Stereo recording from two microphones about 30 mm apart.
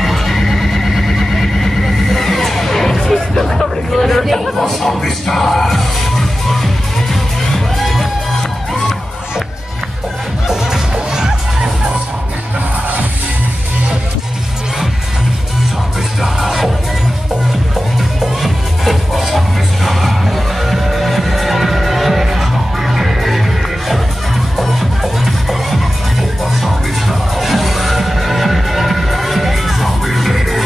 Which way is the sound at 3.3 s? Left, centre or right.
Centre.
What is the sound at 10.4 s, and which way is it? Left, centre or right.
Music, centre.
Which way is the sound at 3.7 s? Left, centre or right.
Centre.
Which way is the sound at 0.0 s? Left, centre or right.
Centre.